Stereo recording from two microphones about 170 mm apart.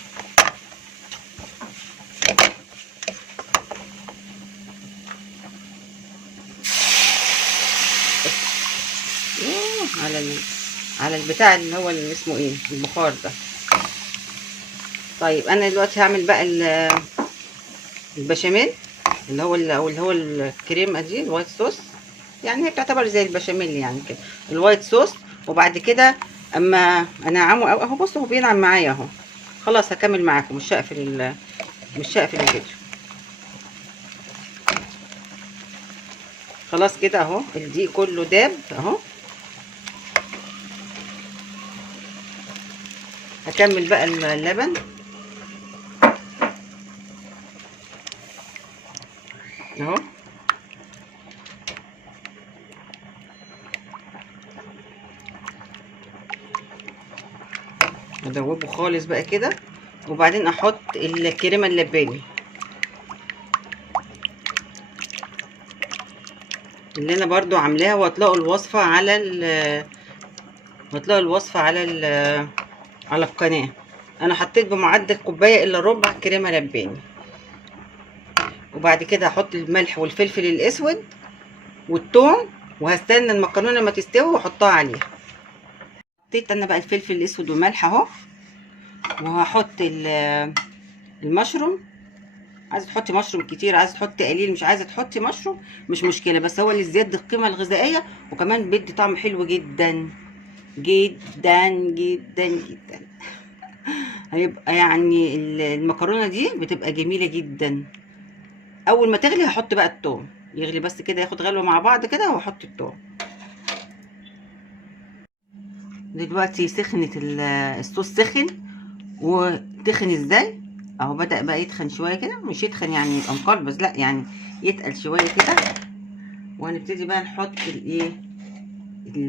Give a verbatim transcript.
على على البتاع اللي هو اللي اسمه ايه البخار ده. طيب انا دلوقتي هعمل بقى البشاميل اللي هو او اللي هو الكريمه دي الوايت صوص، يعني هي بتعتبر زي البشاميل يعني كده الوايت صوص. وبعد كده اما انعمه اهو بصوا هو بينعم معايا اهو. خلاص هكمل معاكم، مش هقفل مش هقفل الفيديو. خلاص كده اهو الدقيق كله داب اهو. هكمل بقى اللبن. اهو ادوبه خالص بقى كده، وبعدين احط الكريمه اللباني اللي انا برضو عاملاها، وهتلاقوا الوصفه على ال هتلاقوا الوصفه على ال على القناه. انا حطيت بمعدل كوبايه الا ربع كريمه لباني، وبعد كده هحط الملح والفلفل الاسود والثوم، وهستنى المكرونه ما تستوي واحطها عليها. حطيت انا بقى الفلفل الاسود والملح اهو، وهحط المشروم. عايزه تحطي مشروم كتير، عايزه تحطي قليل، مش عايزه تحطي مشروم مش مشكله، بس هو اللي زياده القيمه الغذائيه، وكمان بيدي طعم حلو جدا جدا جدا جدا. هيبقى يعني المكرونه دي بتبقى جميله جدا. اول ما تغلي هحط بقى الثوم، يغلي بس كده ياخد غلوه مع بعض كده، واحط الثوم. دلوقتي سخنت الصوص، سخن وتخن ازاي اهو، بدأ بقى يتخن شويه كده، مش يتخن يعني يبقى مقلبز، لا يعني يتقل شويه كده. وهنبتدي بقى نحط الايه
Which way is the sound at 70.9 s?
Centre (ahead or behind).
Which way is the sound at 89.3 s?
40° left (ahead or behind).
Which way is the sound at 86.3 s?
45° left (ahead or behind).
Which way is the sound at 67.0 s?
Centre (ahead or behind).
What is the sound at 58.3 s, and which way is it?
Speech, 5° left (ahead or behind).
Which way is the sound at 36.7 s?
5° left (ahead or behind).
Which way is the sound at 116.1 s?
20° left (ahead or behind).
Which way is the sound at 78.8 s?
Centre (ahead or behind).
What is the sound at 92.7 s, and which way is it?
Speech, 40° left (ahead or behind).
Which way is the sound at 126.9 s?
20° left (ahead or behind).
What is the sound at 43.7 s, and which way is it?
Speech, 5° right (ahead or behind).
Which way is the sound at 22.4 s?
Centre (ahead or behind).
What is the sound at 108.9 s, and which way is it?
Speech, 45° left (ahead or behind).